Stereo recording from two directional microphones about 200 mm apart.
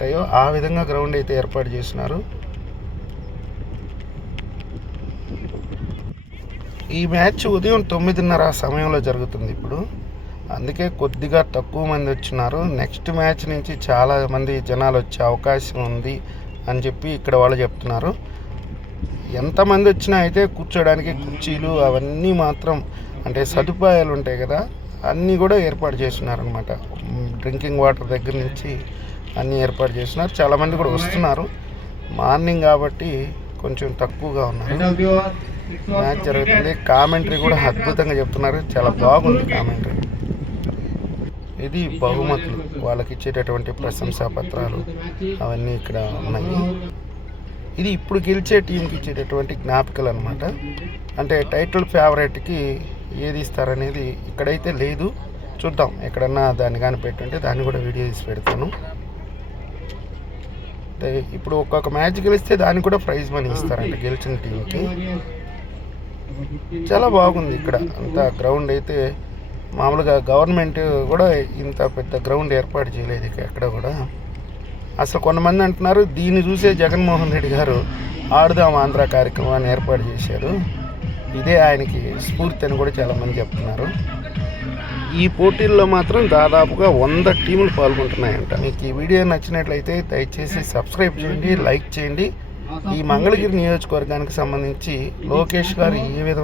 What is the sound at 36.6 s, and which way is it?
Speech, 10° left (ahead or behind).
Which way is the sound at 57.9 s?
10° left (ahead or behind).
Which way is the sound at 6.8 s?
5° left (ahead or behind).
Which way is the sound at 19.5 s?
5° left (ahead or behind).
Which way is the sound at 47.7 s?
5° left (ahead or behind).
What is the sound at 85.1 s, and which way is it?
Speech, centre (ahead or behind).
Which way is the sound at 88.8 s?
10° left (ahead or behind).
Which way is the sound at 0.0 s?
5° left (ahead or behind).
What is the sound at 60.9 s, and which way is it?
Speech, 10° left (ahead or behind).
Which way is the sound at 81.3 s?
10° left (ahead or behind).